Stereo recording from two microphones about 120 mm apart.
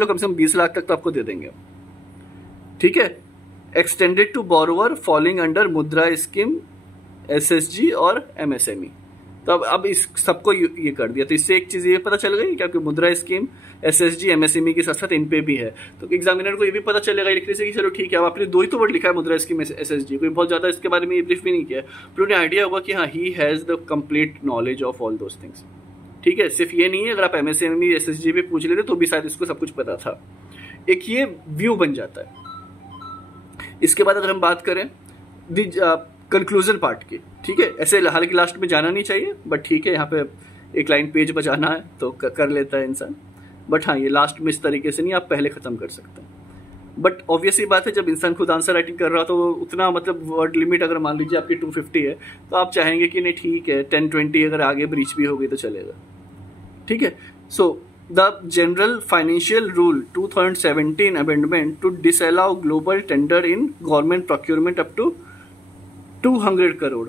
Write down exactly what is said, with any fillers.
तो कम से कम बीस लाख तक तो आपको दे देंगे, ठीक है। Extended to borrower falling under मुद्रा स्कीम, एसएसजी और एमएसएमई। तो अब अब इस सबको ये कर दिया, तो इससे एक चीज ये पता चल गई कि आपकी मुद्रा स्कीम, एसएसजी, एमएसएमई के साथ साथ इन पे भी है। तो एग्जामिनर को ये भी पता चलेगा लिखने से कि चलो ठीक है, अब आपने दो ही तो वर्ड लिखा है, मुद्रा स्कीम, एसएसजी, कोई बहुत ज्यादा इसके बारे में ब्रीफ भी नहीं किया, पर उन्हें आइडिया होगा कि हाँ he has the complete knowledge of all those things, ठीक है। सिर्फ ये नहीं है, अगर आप एमएसएमई, एसएसजी भी पूछ लेते तो भी शायद इसको सब कुछ पता था। एक ये व्यू बन जाता है। इसके बाद अगर हम बात करें कंक्लूजन पार्ट की, ठीक है, ऐसे हालांकि लास्ट में जाना नहीं चाहिए, बट ठीक है, यहाँ पे एक लाइन पेज बचाना है तो कर लेता है इंसान, बट हाँ ये लास्ट में इस तरीके से नहीं, आप पहले खत्म कर सकते हैं। बट ऑब्वियस ही बात है, जब इंसान खुद आंसर राइटिंग कर रहा तो उतना मतलब वर्ड लिमिट अगर मान लीजिए आपकी टू फिफ्टी है तो आप चाहेंगे कि नहीं ठीक है टेन ट्वेंटी अगर आगे ब्रीच भी हो गई तो चलेगा, ठीक है। So the general financial rule two thousand seventeen amendment to disallow global tender in government procurement up to two hundred crore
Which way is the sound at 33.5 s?
25° left (ahead or behind).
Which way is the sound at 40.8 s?
20° left (ahead or behind).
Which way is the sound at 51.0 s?
45° left (ahead or behind).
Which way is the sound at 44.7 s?
20° left (ahead or behind).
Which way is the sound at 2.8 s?
25° left (ahead or behind).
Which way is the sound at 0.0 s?
20° left (ahead or behind).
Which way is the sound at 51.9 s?
20° left (ahead or behind).